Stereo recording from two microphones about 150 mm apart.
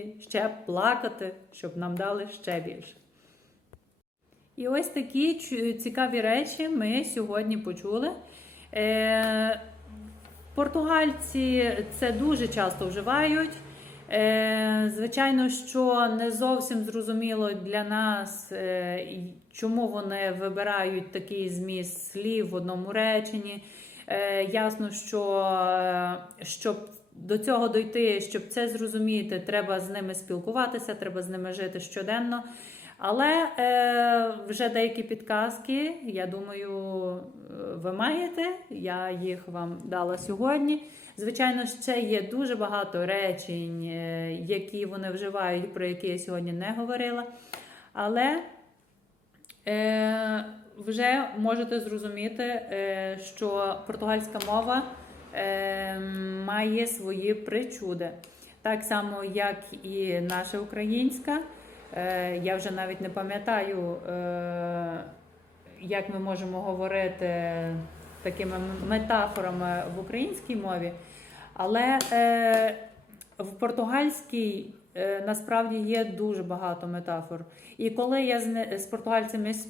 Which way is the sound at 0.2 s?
15° right (ahead or behind).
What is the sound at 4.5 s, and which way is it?
A woman's voice, 15° right (ahead or behind).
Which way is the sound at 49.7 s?
10° right (ahead or behind).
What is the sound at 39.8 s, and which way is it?
Speech, 10° right (ahead or behind).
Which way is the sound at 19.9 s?
15° right (ahead or behind).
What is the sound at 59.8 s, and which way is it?
A woman's voice, 15° right (ahead or behind).